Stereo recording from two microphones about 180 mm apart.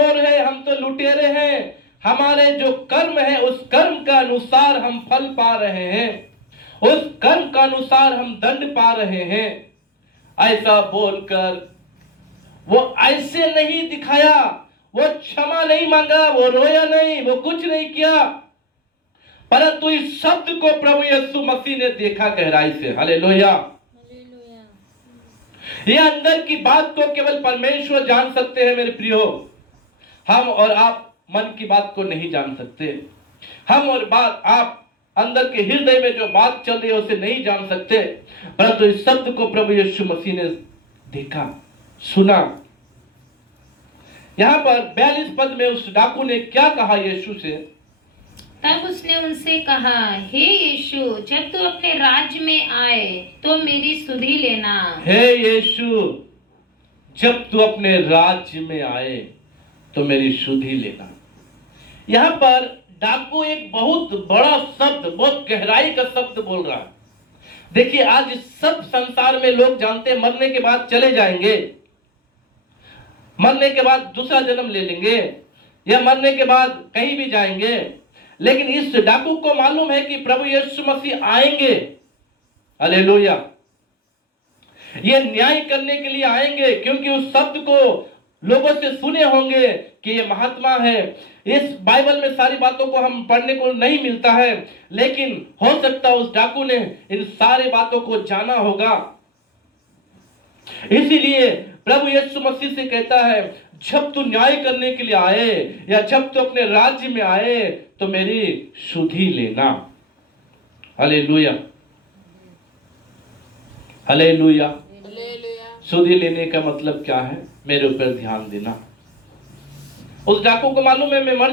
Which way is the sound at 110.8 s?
60° left (ahead or behind).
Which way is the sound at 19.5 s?
55° left (ahead or behind).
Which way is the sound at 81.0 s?
60° left (ahead or behind).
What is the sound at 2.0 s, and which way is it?
A man's voice, 60° left (ahead or behind).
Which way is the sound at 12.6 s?
60° left (ahead or behind).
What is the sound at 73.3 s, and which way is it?
A man's voice, 55° left (ahead or behind).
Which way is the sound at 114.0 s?
60° left (ahead or behind).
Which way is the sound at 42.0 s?
55° left (ahead or behind).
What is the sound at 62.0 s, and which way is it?
A man's voice, 60° left (ahead or behind).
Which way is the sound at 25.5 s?
60° left (ahead or behind).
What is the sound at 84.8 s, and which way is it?
A man's voice, 60° left (ahead or behind).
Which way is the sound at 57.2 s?
55° left (ahead or behind).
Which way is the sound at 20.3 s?
60° left (ahead or behind).